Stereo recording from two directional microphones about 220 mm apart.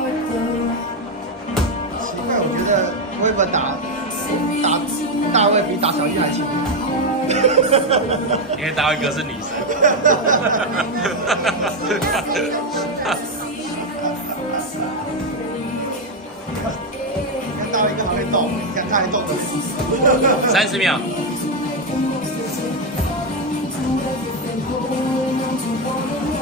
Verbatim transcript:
奇怪，我觉得威本打打大卫比打小易还轻。因为大卫哥是女生。你看大卫哥还会动，你看他还动。三十秒。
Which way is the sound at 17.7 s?
35° right (ahead or behind).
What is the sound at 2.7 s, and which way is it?
Music, 35° right (ahead or behind).